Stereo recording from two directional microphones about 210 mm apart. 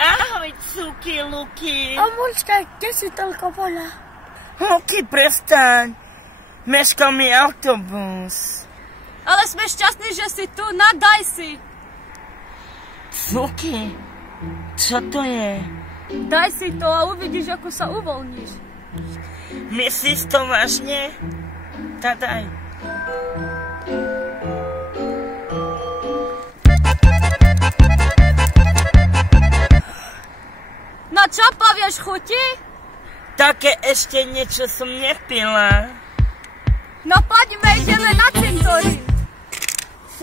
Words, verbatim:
Ahoj, cuky, luky. Amulčka, kde si toľko bola? Luky, prestaň. Meškal mi autobus. Ale sme šťastní, že si tu, nadaj si. Cuky, čo to je? Daj si to a uvidíš, ako sa uvoľníš. Myslíš to vážne? Tá daj. No čo povieš, chutí? Také ešte niečo som nepila. No poďme, ideme na cintorín.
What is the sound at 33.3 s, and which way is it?
A woman's voice, 5° right (ahead or behind).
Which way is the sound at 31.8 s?
15° left (ahead or behind).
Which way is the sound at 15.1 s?
25° left (ahead or behind).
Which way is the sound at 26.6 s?
Centre (ahead or behind).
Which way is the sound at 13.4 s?
20° left (ahead or behind).